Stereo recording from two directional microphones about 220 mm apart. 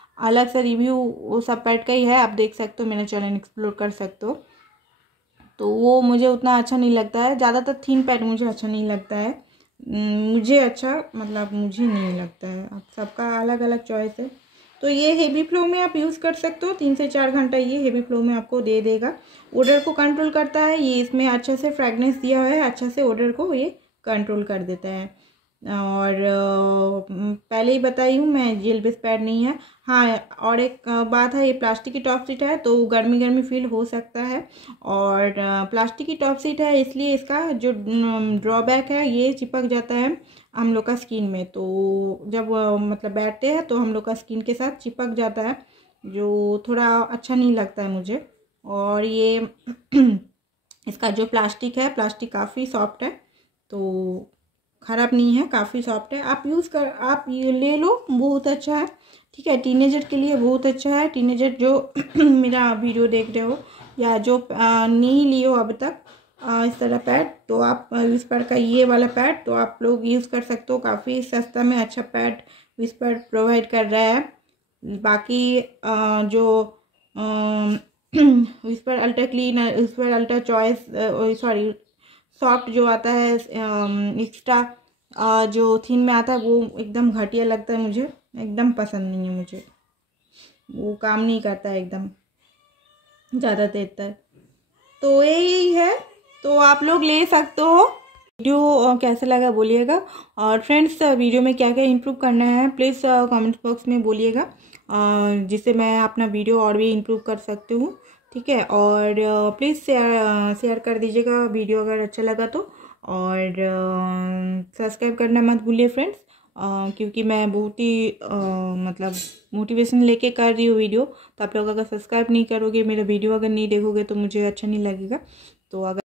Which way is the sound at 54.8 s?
25° right (ahead or behind).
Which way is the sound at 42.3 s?
25° right (ahead or behind).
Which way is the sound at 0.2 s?
25° right (ahead or behind).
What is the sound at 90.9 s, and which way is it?
Speech, 25° right (ahead or behind).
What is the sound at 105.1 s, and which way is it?
Speech, 35° right (ahead or behind).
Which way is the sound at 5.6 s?
25° right (ahead or behind).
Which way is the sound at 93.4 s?
25° right (ahead or behind).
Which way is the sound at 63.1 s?
25° right (ahead or behind).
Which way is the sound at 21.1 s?
25° right (ahead or behind).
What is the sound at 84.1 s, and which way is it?
Speech, 25° right (ahead or behind).